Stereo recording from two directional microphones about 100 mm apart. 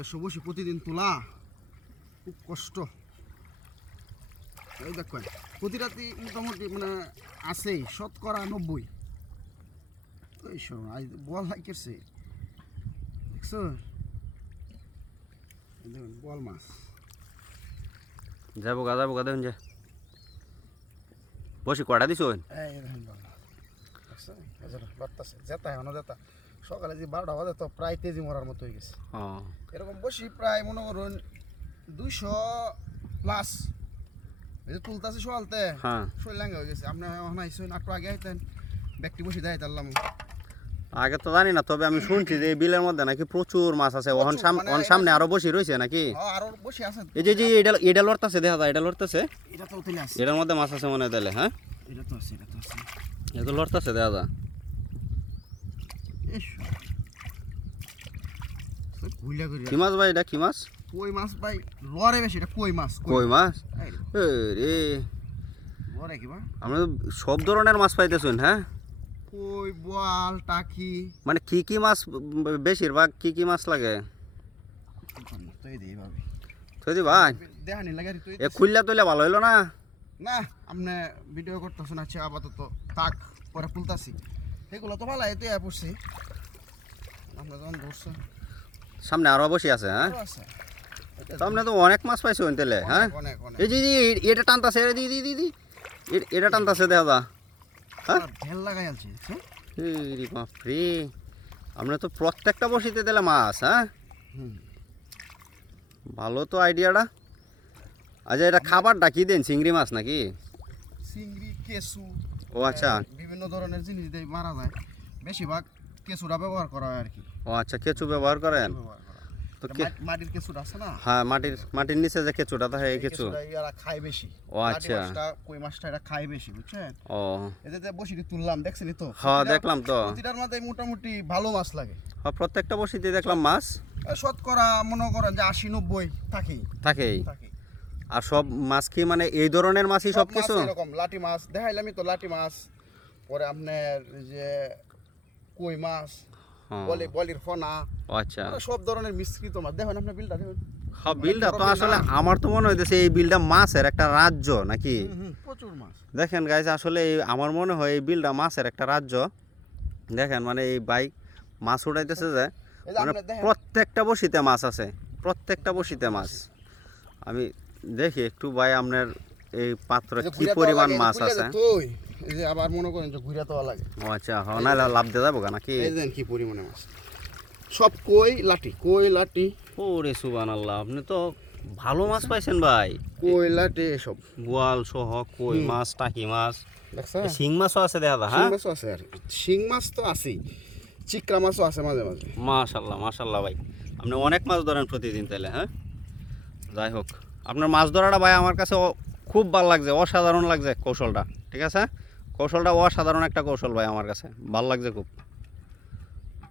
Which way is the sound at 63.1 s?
45° right (ahead or behind).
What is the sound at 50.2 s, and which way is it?
Speech, 75° right (ahead or behind).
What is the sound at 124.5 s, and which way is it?
Speech, 20° right (ahead or behind).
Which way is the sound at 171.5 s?
60° right (ahead or behind).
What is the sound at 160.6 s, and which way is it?
A man's voice, 25° right (ahead or behind).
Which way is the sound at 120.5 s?
25° right (ahead or behind).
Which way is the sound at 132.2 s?
25° right (ahead or behind).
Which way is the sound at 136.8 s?
25° right (ahead or behind).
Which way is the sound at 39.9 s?
5° left (ahead or behind).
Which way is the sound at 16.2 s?
10° right (ahead or behind).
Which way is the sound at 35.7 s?
25° right (ahead or behind).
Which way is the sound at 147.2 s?
25° right (ahead or behind).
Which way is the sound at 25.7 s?
10° right (ahead or behind).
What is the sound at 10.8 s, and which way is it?
Speech, 25° right (ahead or behind).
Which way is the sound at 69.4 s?
35° right (ahead or behind).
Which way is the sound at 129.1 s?
20° right (ahead or behind).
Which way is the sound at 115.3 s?
20° right (ahead or behind).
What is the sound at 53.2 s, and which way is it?
Speech, 70° right (ahead or behind).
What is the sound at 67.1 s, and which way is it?
Speech, 30° right (ahead or behind).